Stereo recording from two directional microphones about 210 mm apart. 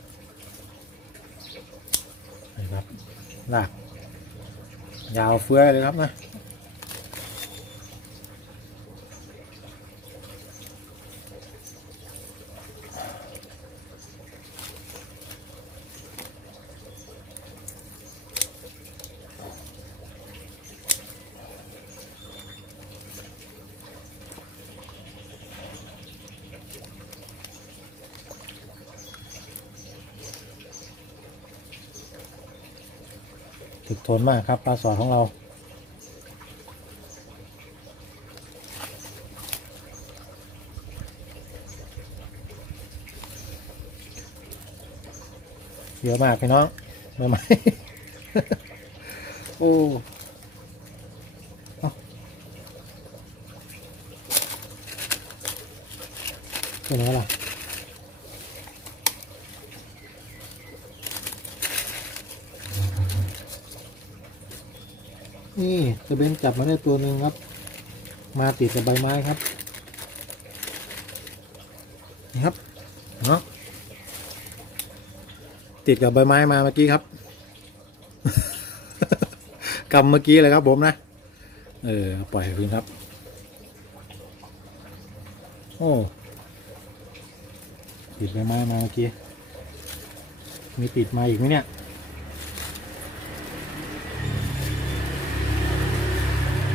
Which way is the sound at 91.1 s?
45° left (ahead or behind).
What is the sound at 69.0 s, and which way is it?
Speech, 40° left (ahead or behind).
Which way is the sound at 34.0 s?
40° left (ahead or behind).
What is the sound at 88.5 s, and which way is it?
Speech, 45° left (ahead or behind).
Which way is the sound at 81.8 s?
50° left (ahead or behind).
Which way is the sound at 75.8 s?
50° left (ahead or behind).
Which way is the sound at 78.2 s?
50° left (ahead or behind).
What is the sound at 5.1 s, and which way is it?
Speech, 50° left (ahead or behind).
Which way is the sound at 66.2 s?
35° left (ahead or behind).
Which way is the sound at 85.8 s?
55° left (ahead or behind).